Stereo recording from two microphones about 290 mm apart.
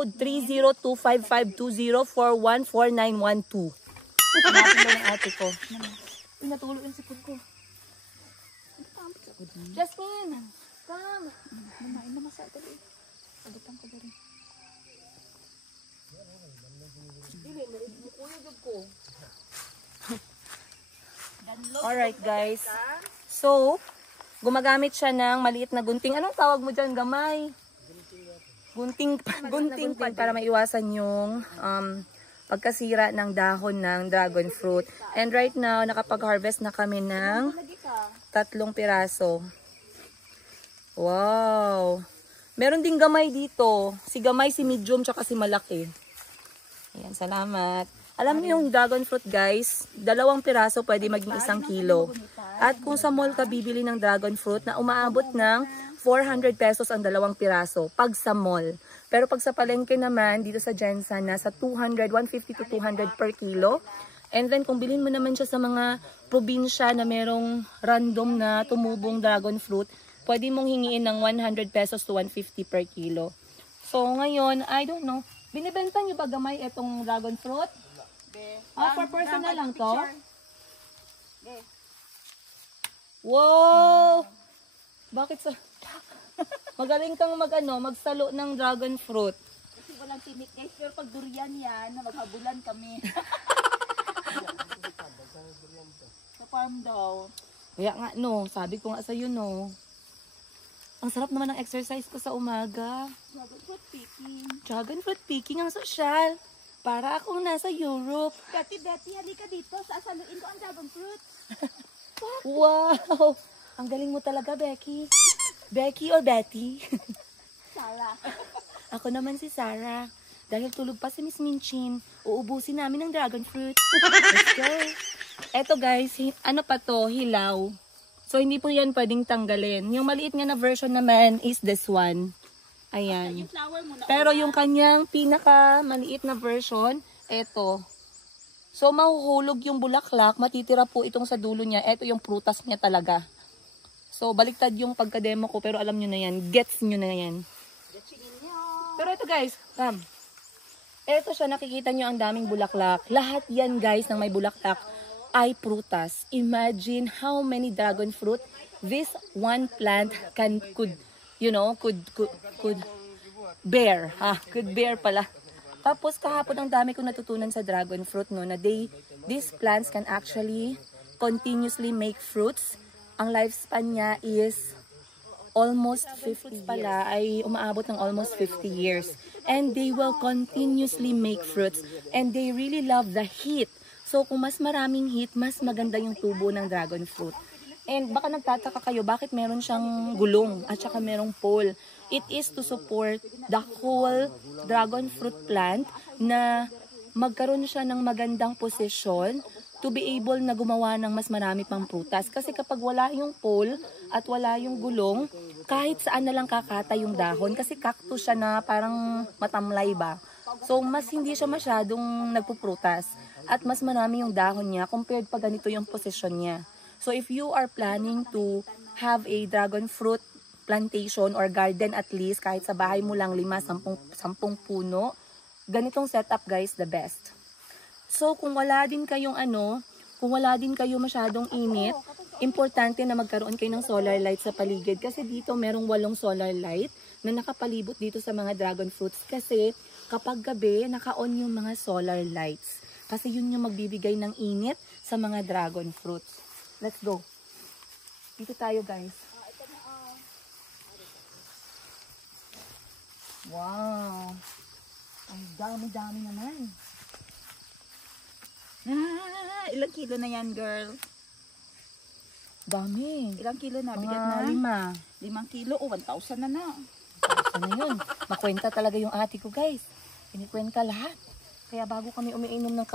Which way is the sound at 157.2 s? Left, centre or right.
Centre.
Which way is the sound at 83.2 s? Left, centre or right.
Right.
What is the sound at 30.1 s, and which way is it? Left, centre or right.
Speech, centre.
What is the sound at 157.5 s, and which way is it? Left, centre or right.
Speech, centre.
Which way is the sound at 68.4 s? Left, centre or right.
Centre.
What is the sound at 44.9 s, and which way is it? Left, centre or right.
Speech, centre.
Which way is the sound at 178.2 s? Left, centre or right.
Left.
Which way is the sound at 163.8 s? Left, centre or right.
Centre.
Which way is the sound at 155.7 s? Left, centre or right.
Centre.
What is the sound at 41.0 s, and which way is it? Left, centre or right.
Speech, centre.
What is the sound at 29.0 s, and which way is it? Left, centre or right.
Speech, centre.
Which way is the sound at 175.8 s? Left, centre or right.
Centre.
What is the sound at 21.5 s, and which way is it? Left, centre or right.
Speech, right.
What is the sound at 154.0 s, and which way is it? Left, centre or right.
Speech, centre.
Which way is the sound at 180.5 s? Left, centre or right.
Left.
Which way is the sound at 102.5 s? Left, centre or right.
Centre.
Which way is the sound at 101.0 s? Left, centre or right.
Centre.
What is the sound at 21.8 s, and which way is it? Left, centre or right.
Speech, centre.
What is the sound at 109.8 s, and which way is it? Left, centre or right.
Speech, centre.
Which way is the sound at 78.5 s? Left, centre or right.
Left.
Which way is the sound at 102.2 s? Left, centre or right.
Centre.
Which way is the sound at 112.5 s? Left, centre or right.
Right.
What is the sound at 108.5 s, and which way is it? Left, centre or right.
Cricket, left.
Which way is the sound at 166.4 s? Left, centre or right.
Centre.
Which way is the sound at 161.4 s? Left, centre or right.
Centre.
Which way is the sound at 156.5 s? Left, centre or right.
Centre.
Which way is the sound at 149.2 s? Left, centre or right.
Centre.